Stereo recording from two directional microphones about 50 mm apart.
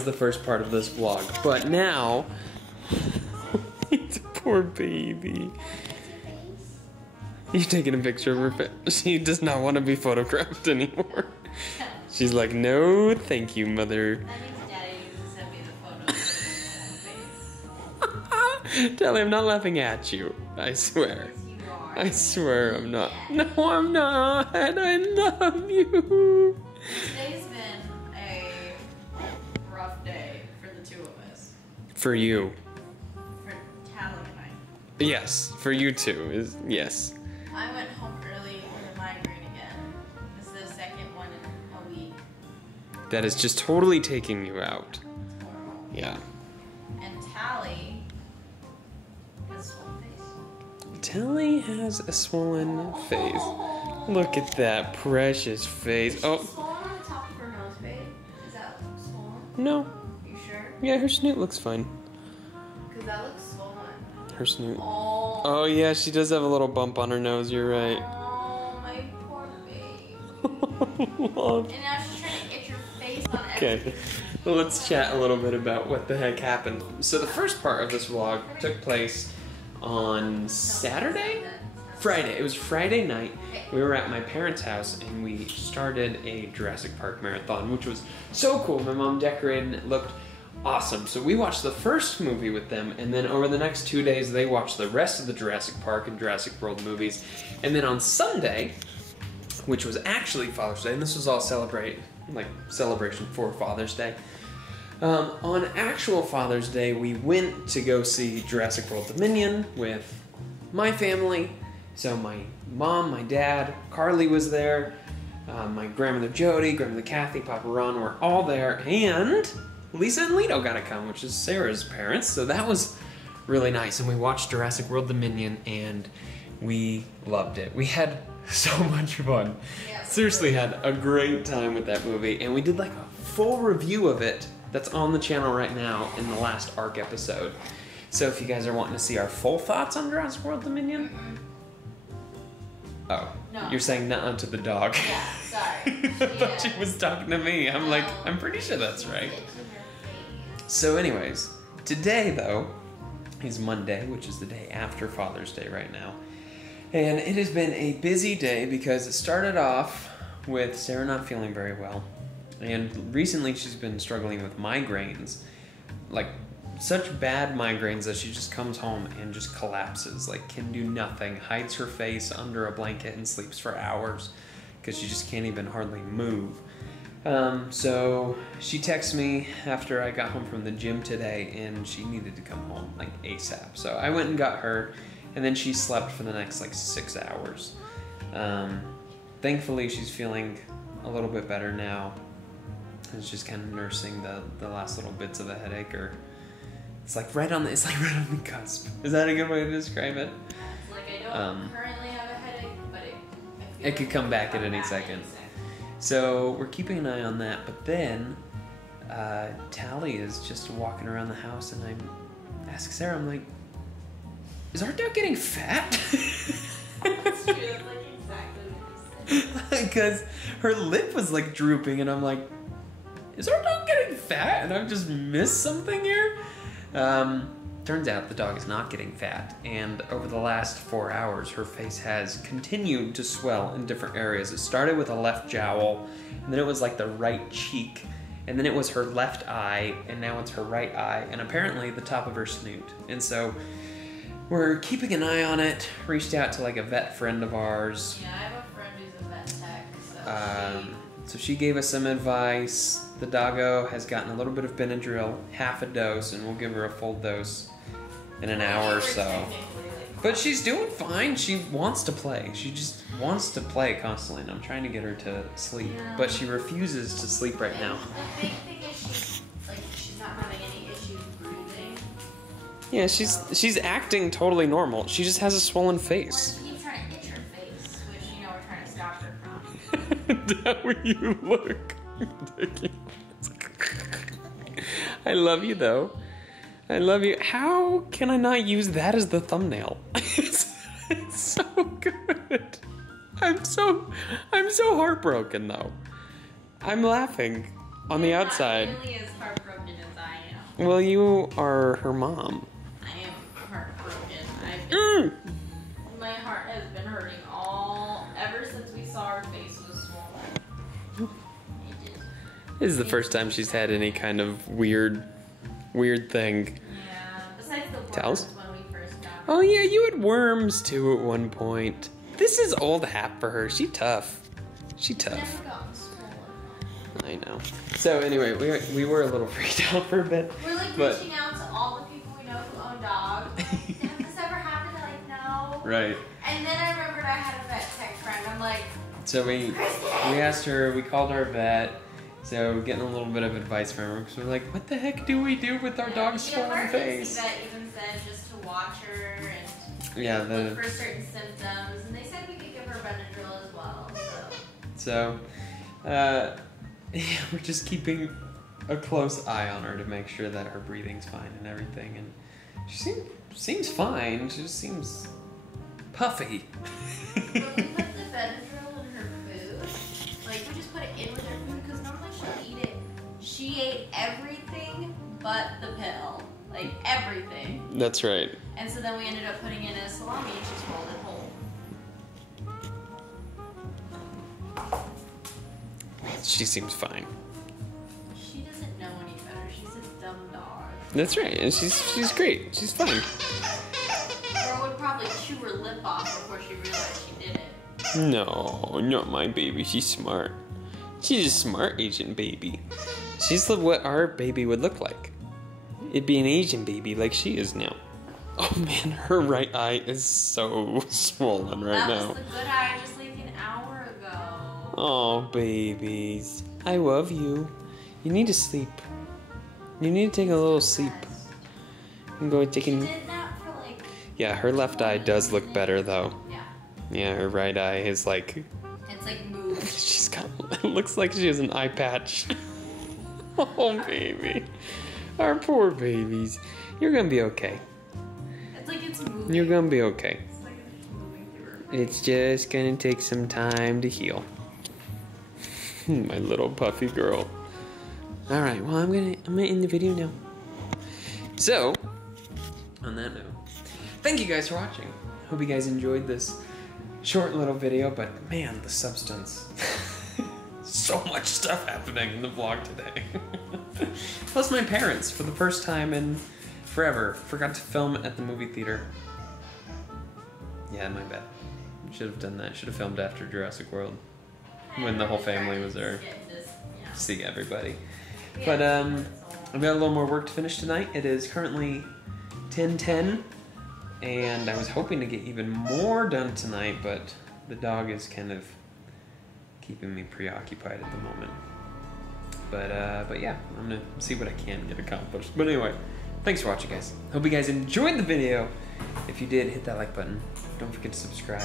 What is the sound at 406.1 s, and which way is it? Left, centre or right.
Speech, right.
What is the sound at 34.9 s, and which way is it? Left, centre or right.
Speech, centre.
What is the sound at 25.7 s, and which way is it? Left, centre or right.
Music, right.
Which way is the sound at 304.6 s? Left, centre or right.
Right.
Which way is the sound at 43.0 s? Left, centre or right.
Centre.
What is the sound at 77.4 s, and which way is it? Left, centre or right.
Speech, right.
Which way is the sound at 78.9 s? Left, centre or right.
Centre.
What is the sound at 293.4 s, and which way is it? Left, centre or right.
Speech, centre.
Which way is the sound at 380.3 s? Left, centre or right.
Right.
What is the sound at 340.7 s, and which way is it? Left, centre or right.
Speech, centre.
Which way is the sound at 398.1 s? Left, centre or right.
Right.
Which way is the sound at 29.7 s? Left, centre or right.
Centre.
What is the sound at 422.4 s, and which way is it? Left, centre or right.
Speech, centre.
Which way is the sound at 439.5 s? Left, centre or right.
Right.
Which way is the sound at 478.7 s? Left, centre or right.
Centre.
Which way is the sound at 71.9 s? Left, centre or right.
Right.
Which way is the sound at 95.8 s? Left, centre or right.
Centre.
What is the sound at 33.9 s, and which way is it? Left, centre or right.
Music, centre.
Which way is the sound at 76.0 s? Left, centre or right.
Centre.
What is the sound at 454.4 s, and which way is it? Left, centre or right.
Speech, centre.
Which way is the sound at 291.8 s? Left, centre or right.
Centre.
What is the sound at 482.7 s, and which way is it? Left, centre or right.
Speech, centre.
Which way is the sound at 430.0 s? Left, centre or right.
Centre.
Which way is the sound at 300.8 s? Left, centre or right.
Centre.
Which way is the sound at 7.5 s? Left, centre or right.
Centre.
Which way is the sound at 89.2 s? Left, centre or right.
Centre.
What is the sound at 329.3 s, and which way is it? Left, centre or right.
Speech, centre.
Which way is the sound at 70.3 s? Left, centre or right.
Centre.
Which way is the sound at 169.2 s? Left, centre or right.
Centre.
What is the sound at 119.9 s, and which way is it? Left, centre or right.
Speech, centre.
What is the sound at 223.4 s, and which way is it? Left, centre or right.
A woman's voice, centre.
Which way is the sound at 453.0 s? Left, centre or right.
Centre.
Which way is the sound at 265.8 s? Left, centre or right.
Centre.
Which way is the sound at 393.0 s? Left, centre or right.
Centre.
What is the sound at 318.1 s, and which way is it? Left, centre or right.
A woman's voice, centre.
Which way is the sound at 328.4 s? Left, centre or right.
Centre.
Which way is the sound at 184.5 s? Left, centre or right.
Centre.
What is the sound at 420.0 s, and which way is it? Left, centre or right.
Speech, centre.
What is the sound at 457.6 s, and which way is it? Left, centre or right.
Speech, centre.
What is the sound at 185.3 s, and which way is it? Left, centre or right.
Speech, centre.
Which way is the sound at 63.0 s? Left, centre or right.
Right.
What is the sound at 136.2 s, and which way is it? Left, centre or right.
Speech, centre.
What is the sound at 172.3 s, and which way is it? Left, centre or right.
Speech, centre.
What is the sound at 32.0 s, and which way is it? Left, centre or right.
Speech, centre.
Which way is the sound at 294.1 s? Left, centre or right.
Centre.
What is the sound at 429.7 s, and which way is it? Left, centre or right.
Music, centre.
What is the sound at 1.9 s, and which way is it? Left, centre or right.
Speech, right.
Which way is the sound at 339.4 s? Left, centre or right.
Centre.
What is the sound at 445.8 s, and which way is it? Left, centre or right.
Speech, centre.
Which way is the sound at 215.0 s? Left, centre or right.
Centre.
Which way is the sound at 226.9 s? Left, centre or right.
Centre.